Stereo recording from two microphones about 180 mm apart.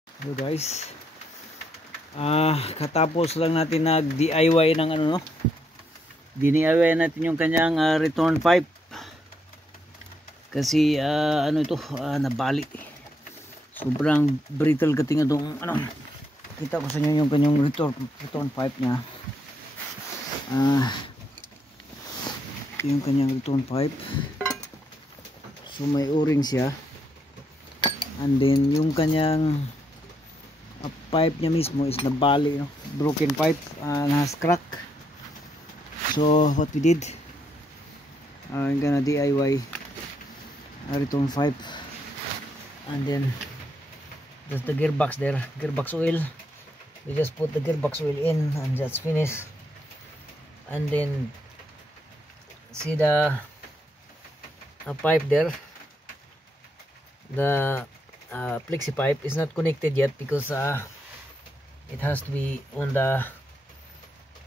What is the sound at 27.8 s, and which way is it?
Cash register, 30° left (ahead or behind).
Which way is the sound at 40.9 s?
25° left (ahead or behind).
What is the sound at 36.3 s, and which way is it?
Speech, 45° left (ahead or behind).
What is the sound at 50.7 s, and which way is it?
Speech, 10° left (ahead or behind).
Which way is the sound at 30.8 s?
30° left (ahead or behind).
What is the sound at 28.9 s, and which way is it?
Speech, 30° left (ahead or behind).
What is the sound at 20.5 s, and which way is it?
Speech, 20° left (ahead or behind).